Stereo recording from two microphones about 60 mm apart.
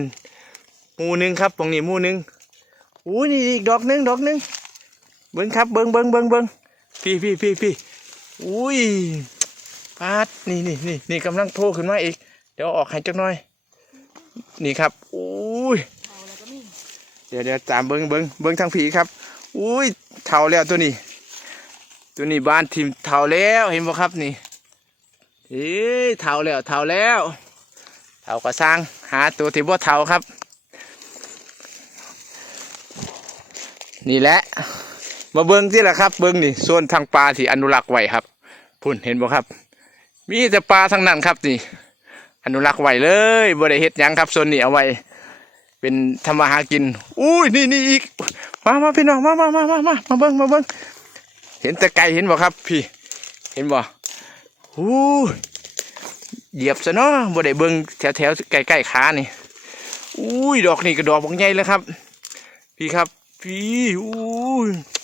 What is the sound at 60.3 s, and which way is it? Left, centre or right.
Speech, centre.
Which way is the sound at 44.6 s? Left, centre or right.
Left.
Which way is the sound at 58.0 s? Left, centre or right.
Right.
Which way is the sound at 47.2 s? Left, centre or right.
Centre.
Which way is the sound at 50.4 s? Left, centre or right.
Right.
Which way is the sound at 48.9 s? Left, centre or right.
Right.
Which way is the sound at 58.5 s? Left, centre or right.
Centre.